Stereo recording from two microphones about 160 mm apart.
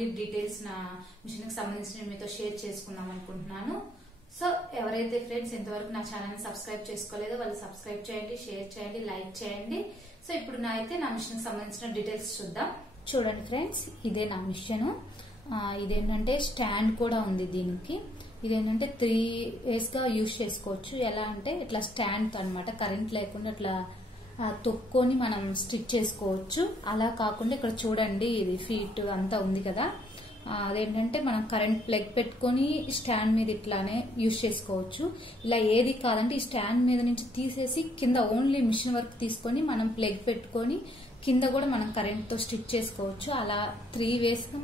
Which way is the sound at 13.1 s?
30° left (ahead or behind).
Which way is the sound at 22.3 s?
35° left (ahead or behind).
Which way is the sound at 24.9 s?
35° left (ahead or behind).